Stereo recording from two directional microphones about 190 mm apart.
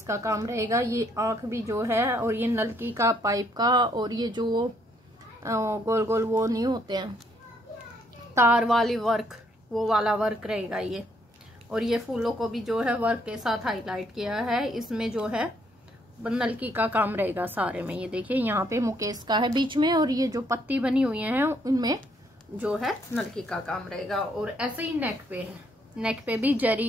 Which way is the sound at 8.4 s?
5° right (ahead or behind).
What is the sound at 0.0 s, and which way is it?
Speech, 15° right (ahead or behind).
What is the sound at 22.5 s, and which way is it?
A woman's voice, 5° right (ahead or behind).